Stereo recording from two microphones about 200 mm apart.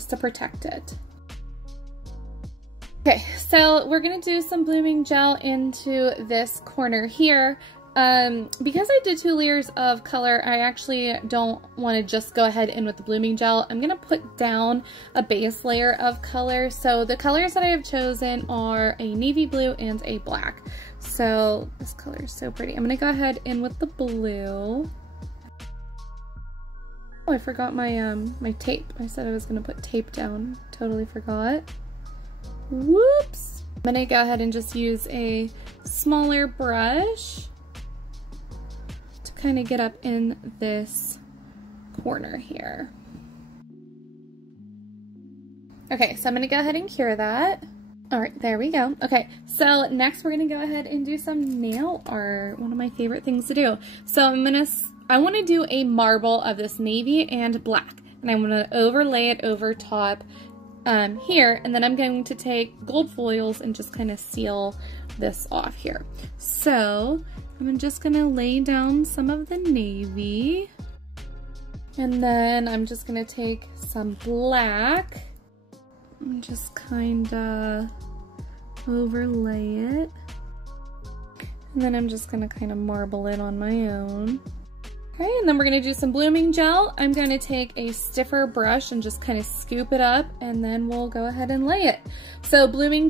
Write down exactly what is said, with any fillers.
to protect it. Okay, so we're gonna do some blooming gel into this corner here. Um, because I did two layers of color, I actually don't want to just go ahead in with the blooming gel. I'm gonna put down a base layer of color. So the colors that I have chosen are a navy blue and a black. So this color is so pretty. I'm gonna go ahead in with the blue. Oh, I forgot my um my tape. I said I was gonna put tape down. Totally forgot. Whoops. I'm gonna go ahead and just use a smaller brush kind of get up in this corner here. Okay, so I'm gonna go ahead and cure that. All right, there we go. Okay, so next we're gonna go ahead and do some nail art, one of my favorite things to do. So I'm gonna, I wanna do a marble of this navy and black, and I'm gonna overlay it over top um, here, and then I'm going to take gold foils and just kind of seal this off here. So I'm just gonna lay down some of the navy, and then I'm just gonna take some black and just kinda overlay it, and then I'm just gonna kind of marble it on my own. Okay, and then we're gonna do some blooming gel. I'm gonna take a stiffer brush and just kind of scoop it up, and then we'll go ahead and lay it. So blooming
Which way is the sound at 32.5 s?
Centre (ahead or behind).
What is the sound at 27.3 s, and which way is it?
A woman's voice, 20° right (ahead or behind).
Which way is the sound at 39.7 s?
30° right (ahead or behind).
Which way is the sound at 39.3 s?
30° right (ahead or behind).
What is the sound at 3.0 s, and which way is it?
A woman's voice, 15° right (ahead or behind).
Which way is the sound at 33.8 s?
25° right (ahead or behind).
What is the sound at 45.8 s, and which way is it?
A woman's voice, 15° right (ahead or behind).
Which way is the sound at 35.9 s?
35° right (ahead or behind).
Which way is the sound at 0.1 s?
20° right (ahead or behind).